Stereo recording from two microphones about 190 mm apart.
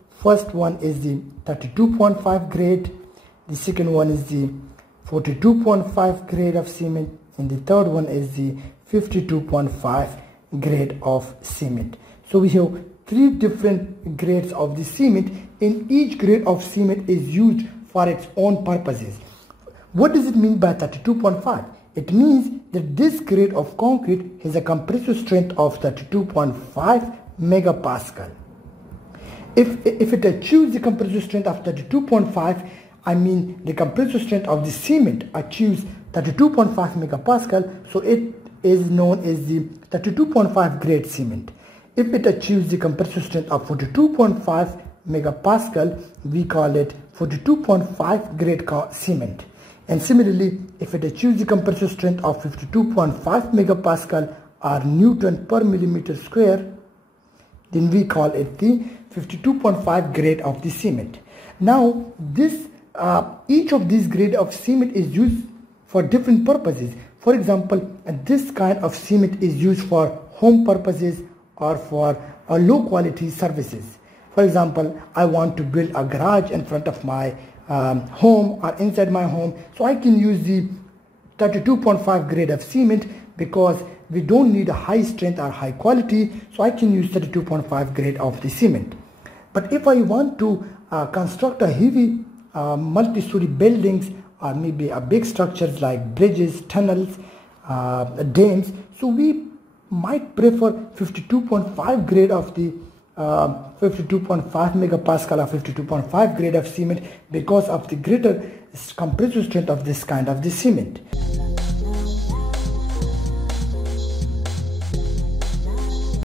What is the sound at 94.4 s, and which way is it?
Speech, centre (ahead or behind).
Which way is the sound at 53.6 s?
25° right (ahead or behind).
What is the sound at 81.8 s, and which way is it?
Speech, 5° right (ahead or behind).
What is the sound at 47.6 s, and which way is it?
Speech, 25° right (ahead or behind).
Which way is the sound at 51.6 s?
20° right (ahead or behind).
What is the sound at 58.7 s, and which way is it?
A woman's voice, centre (ahead or behind).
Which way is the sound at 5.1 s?
25° right (ahead or behind).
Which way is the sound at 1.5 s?
25° right (ahead or behind).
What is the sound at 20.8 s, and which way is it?
Speech, 25° right (ahead or behind).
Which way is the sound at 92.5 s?
Centre (ahead or behind).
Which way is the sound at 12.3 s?
20° right (ahead or behind).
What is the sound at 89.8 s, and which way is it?
Speech, centre (ahead or behind).